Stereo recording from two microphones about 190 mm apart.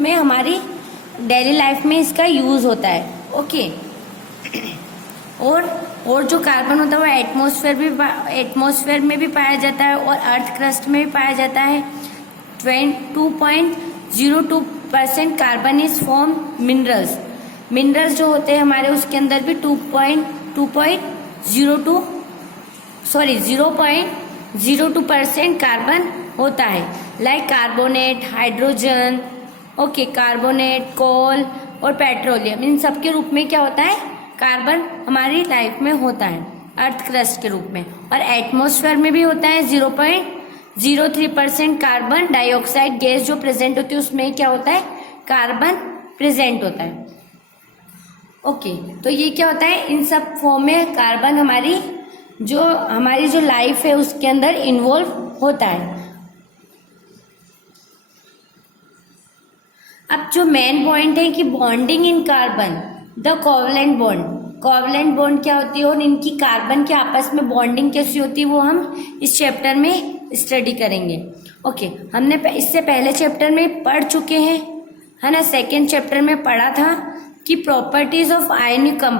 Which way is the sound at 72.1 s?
45° left (ahead or behind).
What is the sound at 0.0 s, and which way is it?
A woman's voice, 30° left (ahead or behind).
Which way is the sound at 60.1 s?
40° left (ahead or behind).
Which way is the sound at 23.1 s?
45° left (ahead or behind).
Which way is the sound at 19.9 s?
45° left (ahead or behind).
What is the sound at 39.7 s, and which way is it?
A woman's voice, 50° left (ahead or behind).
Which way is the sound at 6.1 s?
55° left (ahead or behind).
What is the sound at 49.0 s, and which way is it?
A woman's voice, 45° left (ahead or behind).